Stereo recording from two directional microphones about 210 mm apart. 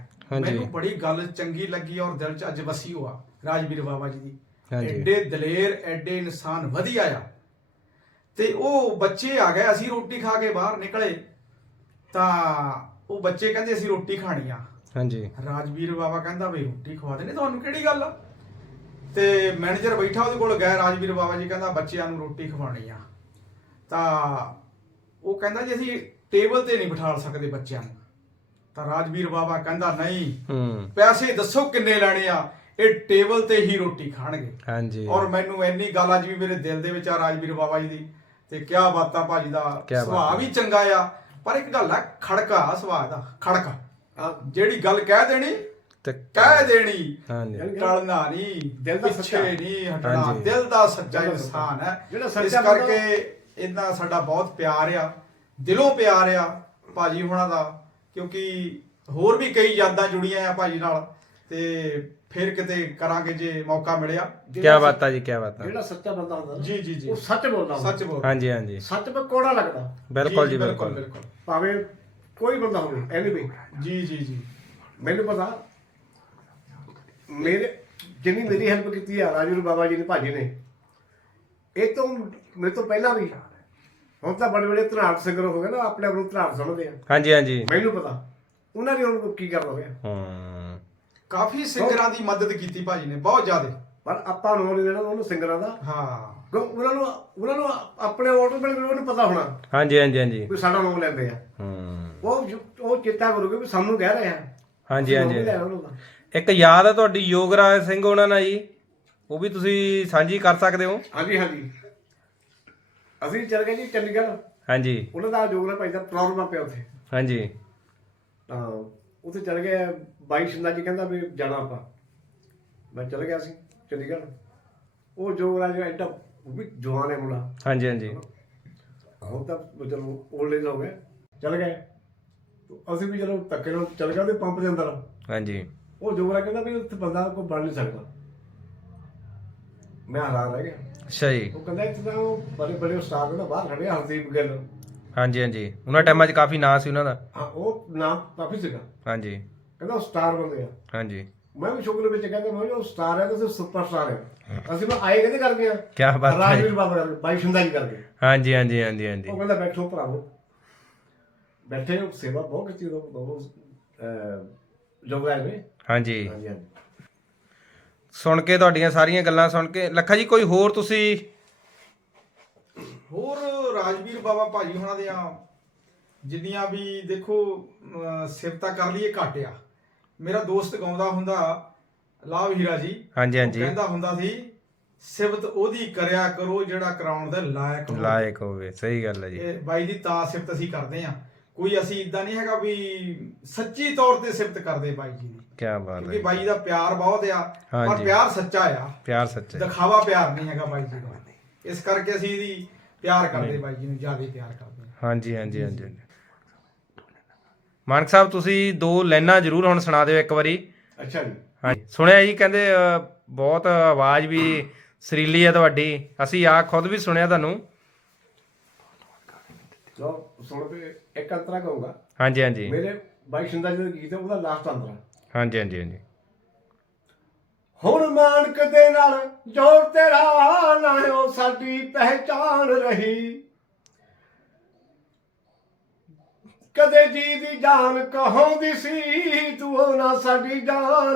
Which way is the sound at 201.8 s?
10° right (ahead or behind).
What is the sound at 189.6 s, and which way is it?
Speech, 10° right (ahead or behind).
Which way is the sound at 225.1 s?
5° left (ahead or behind).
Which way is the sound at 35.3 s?
15° right (ahead or behind).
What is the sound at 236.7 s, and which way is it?
A man's voice, 10° left (ahead or behind).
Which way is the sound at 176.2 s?
10° right (ahead or behind).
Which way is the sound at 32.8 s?
10° right (ahead or behind).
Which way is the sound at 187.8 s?
Centre (ahead or behind).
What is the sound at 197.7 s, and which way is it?
Speech, centre (ahead or behind).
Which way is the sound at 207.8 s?
5° left (ahead or behind).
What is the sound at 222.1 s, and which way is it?
Speech, 5° left (ahead or behind).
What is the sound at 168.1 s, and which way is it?
A man's voice, centre (ahead or behind).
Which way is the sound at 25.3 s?
15° right (ahead or behind).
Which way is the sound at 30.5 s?
Centre (ahead or behind).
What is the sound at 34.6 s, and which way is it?
Speech, centre (ahead or behind).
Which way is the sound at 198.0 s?
15° right (ahead or behind).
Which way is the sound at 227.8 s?
10° left (ahead or behind).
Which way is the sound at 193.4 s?
10° right (ahead or behind).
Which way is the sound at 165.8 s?
Centre (ahead or behind).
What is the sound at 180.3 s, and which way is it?
Speech, 15° right (ahead or behind).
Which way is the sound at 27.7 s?
15° right (ahead or behind).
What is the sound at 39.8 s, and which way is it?
Speech, centre (ahead or behind).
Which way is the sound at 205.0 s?
Centre (ahead or behind).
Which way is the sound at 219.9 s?
20° left (ahead or behind).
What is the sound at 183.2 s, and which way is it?
Speech, centre (ahead or behind).